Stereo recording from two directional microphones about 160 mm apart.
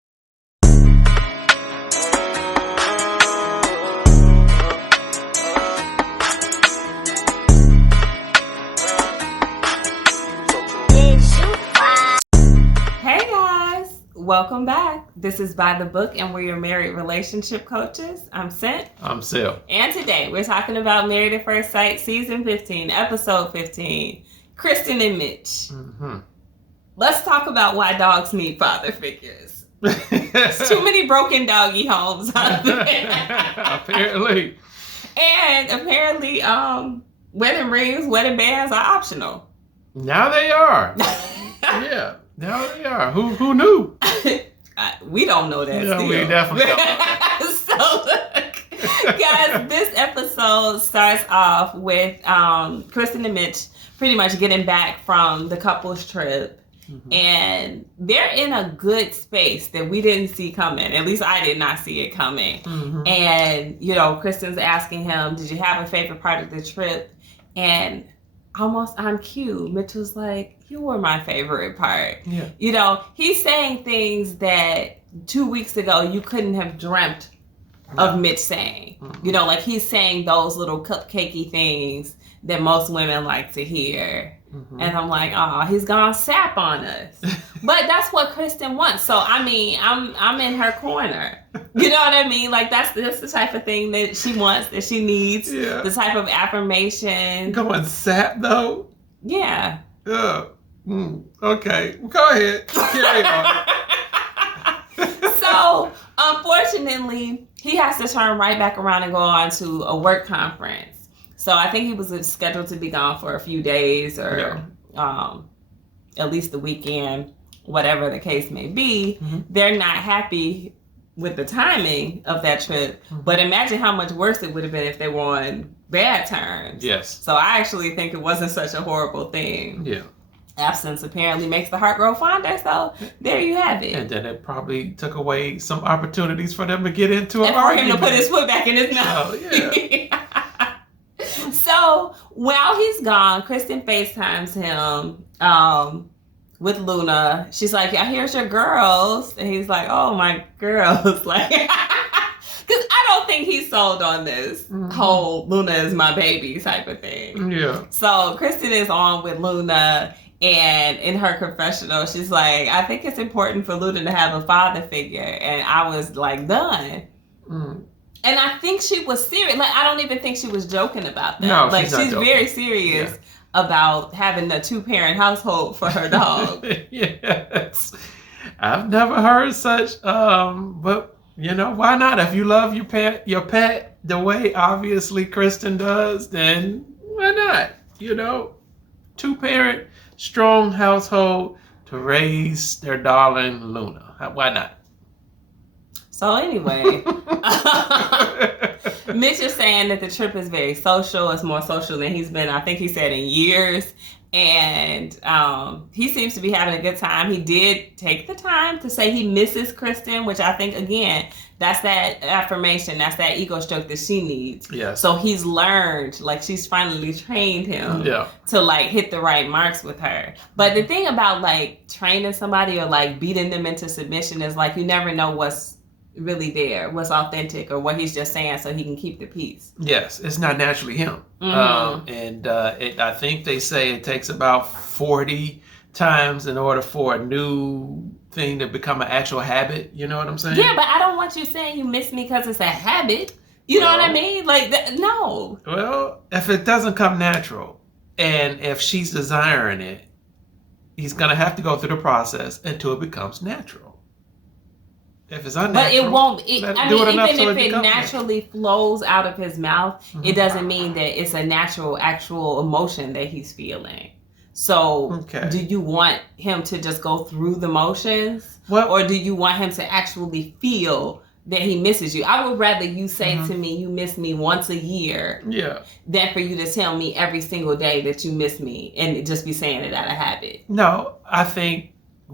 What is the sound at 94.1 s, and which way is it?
A woman's voice, 25° right (ahead or behind).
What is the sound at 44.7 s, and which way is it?
Speech, 25° right (ahead or behind).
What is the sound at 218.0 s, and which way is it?
Speech, 5° left (ahead or behind).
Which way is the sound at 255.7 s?
25° right (ahead or behind).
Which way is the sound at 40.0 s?
5° left (ahead or behind).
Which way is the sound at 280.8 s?
5° left (ahead or behind).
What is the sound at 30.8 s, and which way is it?
Speech, 25° right (ahead or behind).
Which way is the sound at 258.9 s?
20° right (ahead or behind).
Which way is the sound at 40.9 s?
25° right (ahead or behind).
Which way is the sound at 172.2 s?
25° right (ahead or behind).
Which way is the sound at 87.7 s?
25° right (ahead or behind).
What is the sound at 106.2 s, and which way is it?
A woman's voice, 25° right (ahead or behind).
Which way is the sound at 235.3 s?
5° left (ahead or behind).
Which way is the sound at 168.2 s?
25° right (ahead or behind).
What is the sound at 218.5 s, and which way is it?
A woman's voice, 25° right (ahead or behind).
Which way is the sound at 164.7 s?
25° right (ahead or behind).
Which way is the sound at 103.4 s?
30° right (ahead or behind).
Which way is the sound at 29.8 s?
Centre (ahead or behind).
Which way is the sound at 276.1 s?
25° right (ahead or behind).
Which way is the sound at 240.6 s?
25° right (ahead or behind).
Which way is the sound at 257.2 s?
25° right (ahead or behind).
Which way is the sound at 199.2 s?
25° right (ahead or behind).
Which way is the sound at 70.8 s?
25° right (ahead or behind).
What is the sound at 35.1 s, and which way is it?
Speech, 25° right (ahead or behind).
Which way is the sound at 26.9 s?
25° right (ahead or behind).